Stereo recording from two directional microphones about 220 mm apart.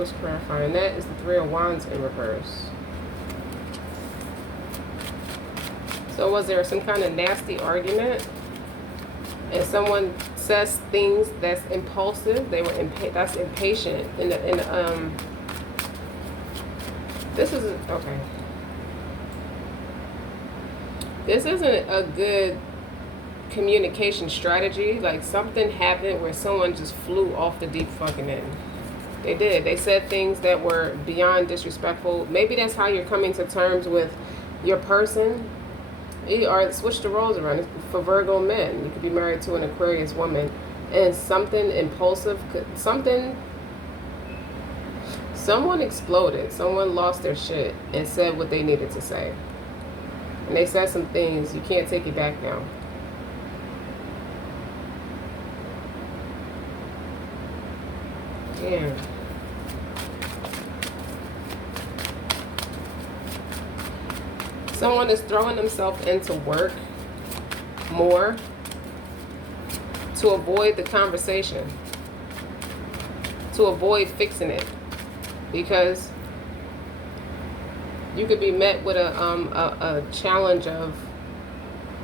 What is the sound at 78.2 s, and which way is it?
Speech, 25° right (ahead or behind).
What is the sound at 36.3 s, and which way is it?
Speech, 20° right (ahead or behind).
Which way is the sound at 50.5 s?
20° right (ahead or behind).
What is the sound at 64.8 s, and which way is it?
Speech, 20° right (ahead or behind).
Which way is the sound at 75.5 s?
25° right (ahead or behind).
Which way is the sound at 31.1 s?
20° right (ahead or behind).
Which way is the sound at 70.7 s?
25° right (ahead or behind).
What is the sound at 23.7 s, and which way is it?
A woman's voice, 25° right (ahead or behind).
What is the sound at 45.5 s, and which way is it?
Speech, 20° right (ahead or behind).